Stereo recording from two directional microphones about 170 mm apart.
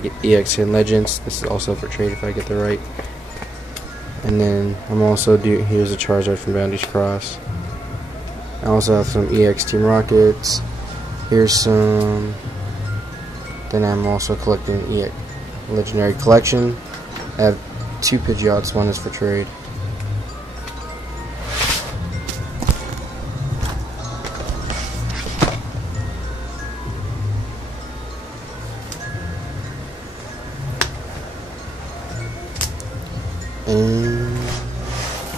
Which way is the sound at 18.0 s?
20° right (ahead or behind).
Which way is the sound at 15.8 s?
15° right (ahead or behind).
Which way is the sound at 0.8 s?
5° right (ahead or behind).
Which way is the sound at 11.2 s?
20° right (ahead or behind).